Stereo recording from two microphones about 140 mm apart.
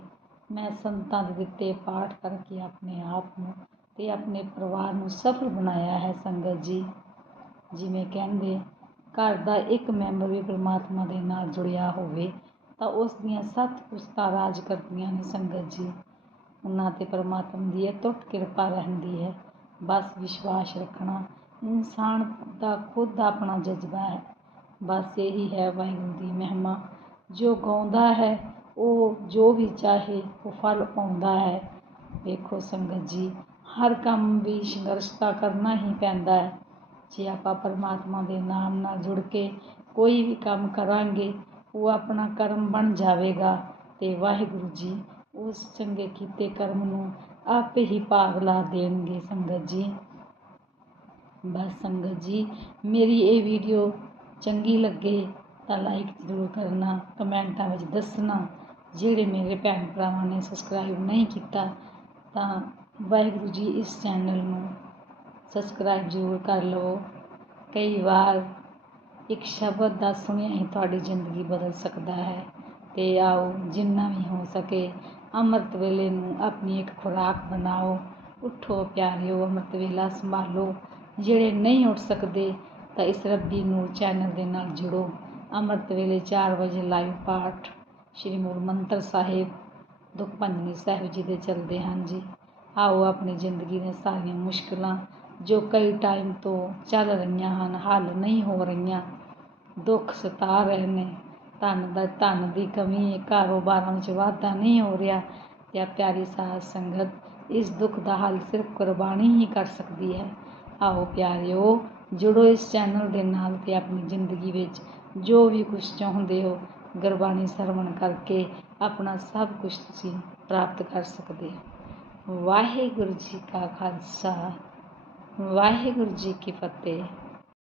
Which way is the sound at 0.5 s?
40° right (ahead or behind).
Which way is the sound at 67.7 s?
40° right (ahead or behind).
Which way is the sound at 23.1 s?
45° right (ahead or behind).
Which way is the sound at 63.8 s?
45° right (ahead or behind).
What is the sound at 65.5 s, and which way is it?
A woman's voice, 40° right (ahead or behind).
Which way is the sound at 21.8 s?
40° right (ahead or behind).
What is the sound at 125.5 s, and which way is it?
A woman's voice, 40° right (ahead or behind).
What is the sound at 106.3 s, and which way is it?
A woman's voice, 45° right (ahead or behind).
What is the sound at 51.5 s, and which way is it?
A woman's voice, 45° right (ahead or behind).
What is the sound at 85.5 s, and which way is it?
A woman's voice, 40° right (ahead or behind).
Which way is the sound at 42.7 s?
45° right (ahead or behind).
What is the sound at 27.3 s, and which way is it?
A woman's voice, 40° right (ahead or behind).